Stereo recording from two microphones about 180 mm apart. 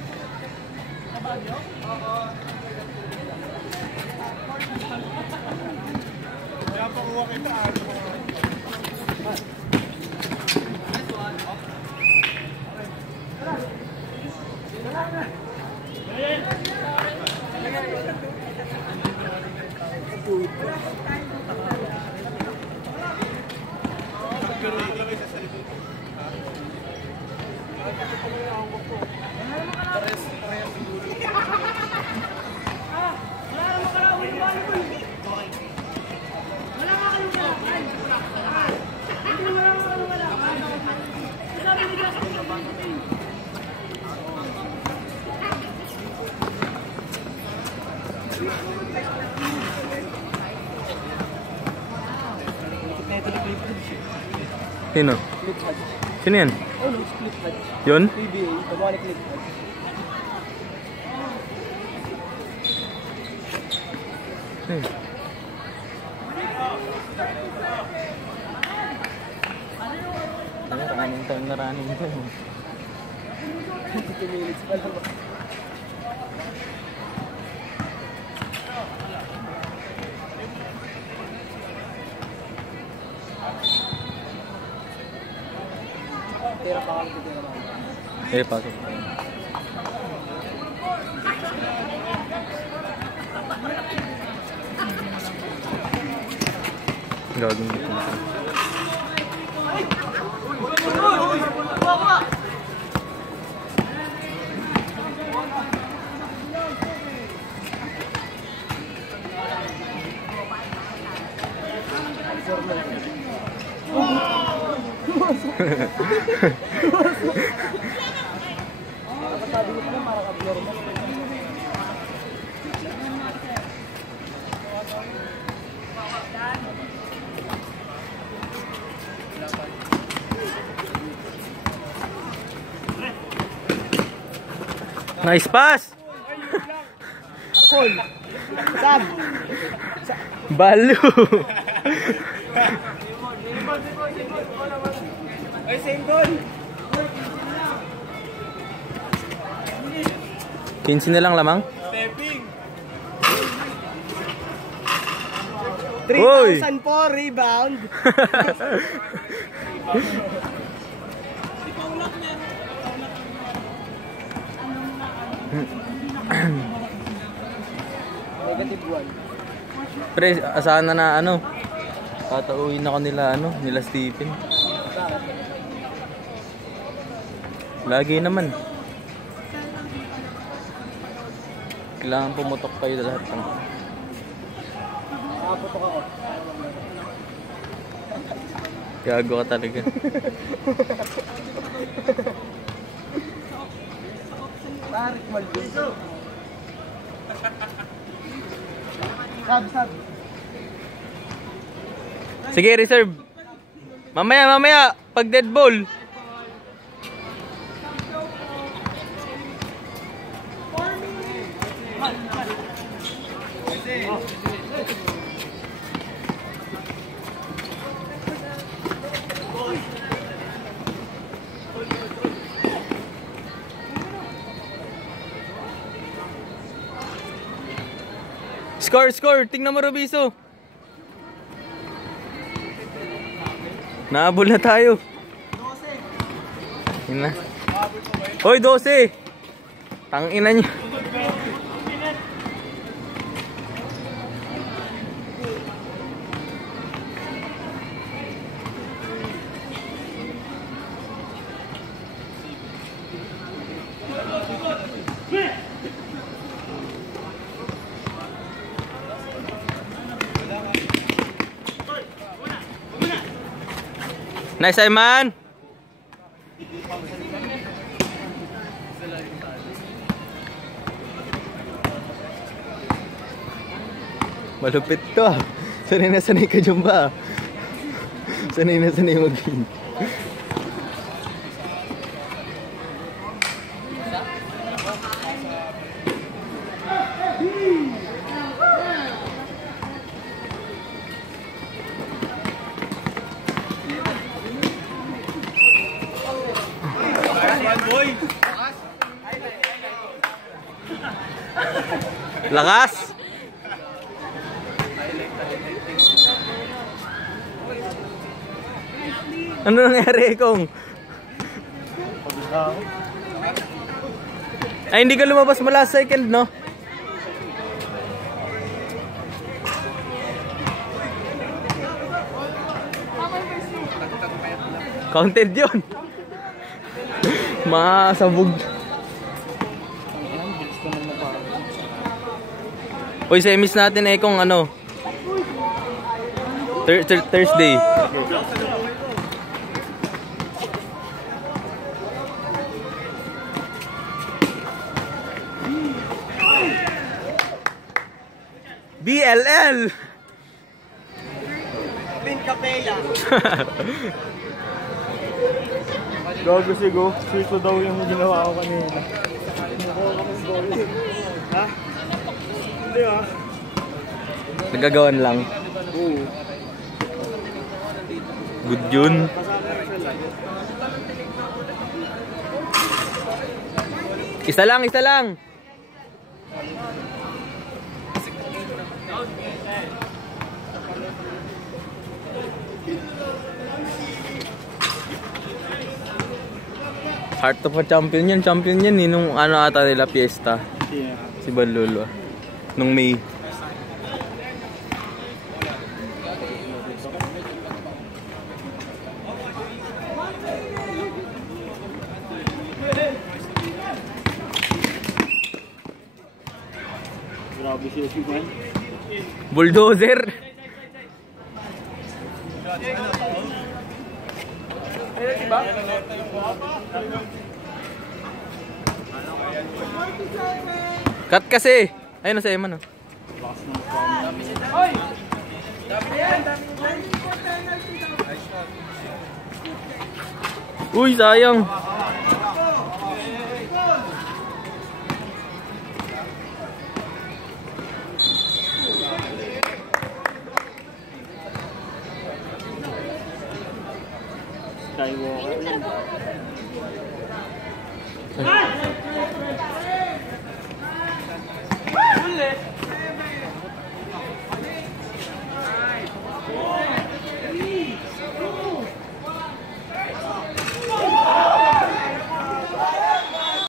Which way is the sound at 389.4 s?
5° right (ahead or behind).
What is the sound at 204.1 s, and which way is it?
Speech, 5° right (ahead or behind).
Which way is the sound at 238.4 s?
15° right (ahead or behind).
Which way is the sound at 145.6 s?
45° right (ahead or behind).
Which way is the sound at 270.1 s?
15° right (ahead or behind).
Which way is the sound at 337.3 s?
5° right (ahead or behind).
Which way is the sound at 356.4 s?
15° left (ahead or behind).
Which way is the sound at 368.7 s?
Centre (ahead or behind).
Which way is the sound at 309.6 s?
15° left (ahead or behind).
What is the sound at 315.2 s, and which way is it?
A man's voice, 15° right (ahead or behind).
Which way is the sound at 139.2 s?
10° right (ahead or behind).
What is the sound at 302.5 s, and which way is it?
A man's voice, centre (ahead or behind).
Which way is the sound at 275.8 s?
25° left (ahead or behind).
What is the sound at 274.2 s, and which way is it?
Basketball bounce, 10° left (ahead or behind).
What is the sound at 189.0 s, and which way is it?
Speech, 10° right (ahead or behind).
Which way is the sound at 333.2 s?
10° left (ahead or behind).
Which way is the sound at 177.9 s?
15° right (ahead or behind).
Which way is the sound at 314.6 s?
Centre (ahead or behind).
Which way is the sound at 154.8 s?
5° left (ahead or behind).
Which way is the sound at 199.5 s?
25° right (ahead or behind).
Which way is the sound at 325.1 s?
10° left (ahead or behind).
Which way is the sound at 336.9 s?
5° left (ahead or behind).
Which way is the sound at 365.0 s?
20° left (ahead or behind).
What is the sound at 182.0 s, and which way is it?
Speech, 20° right (ahead or behind).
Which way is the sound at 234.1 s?
10° left (ahead or behind).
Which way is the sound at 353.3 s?
Centre (ahead or behind).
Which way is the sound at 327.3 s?
10° left (ahead or behind).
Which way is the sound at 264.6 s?
Centre (ahead or behind).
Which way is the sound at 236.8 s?
5° left (ahead or behind).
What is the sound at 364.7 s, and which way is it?
Speech, 5° left (ahead or behind).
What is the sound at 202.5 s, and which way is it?
A man's voice, 10° right (ahead or behind).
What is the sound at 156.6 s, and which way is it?
Speech, 50° right (ahead or behind).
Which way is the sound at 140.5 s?
10° left (ahead or behind).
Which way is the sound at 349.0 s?
15° right (ahead or behind).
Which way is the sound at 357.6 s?
30° left (ahead or behind).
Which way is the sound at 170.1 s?
20° right (ahead or behind).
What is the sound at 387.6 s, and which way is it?
Speech, 20° left (ahead or behind).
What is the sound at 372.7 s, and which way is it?
Mechanisms, 15° right (ahead or behind).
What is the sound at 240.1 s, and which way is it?
Speech, 15° right (ahead or behind).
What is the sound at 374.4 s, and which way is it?
Speech, 10° left (ahead or behind).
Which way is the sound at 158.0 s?
15° right (ahead or behind).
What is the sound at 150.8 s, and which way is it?
Speech, 20° right (ahead or behind).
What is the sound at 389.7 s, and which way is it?
Speech, 15° left (ahead or behind).